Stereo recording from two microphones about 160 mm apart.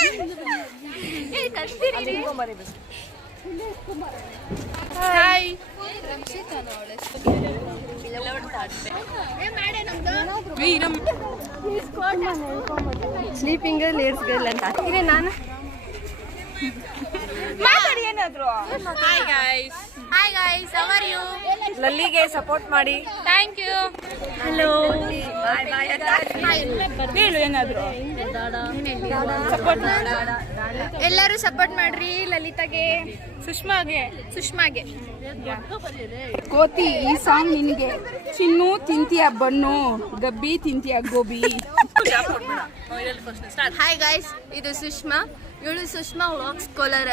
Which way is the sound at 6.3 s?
65° left (ahead or behind).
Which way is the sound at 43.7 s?
15° left (ahead or behind).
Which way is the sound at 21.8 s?
10° right (ahead or behind).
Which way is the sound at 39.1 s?
25° left (ahead or behind).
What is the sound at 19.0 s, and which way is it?
Speech, 40° left (ahead or behind).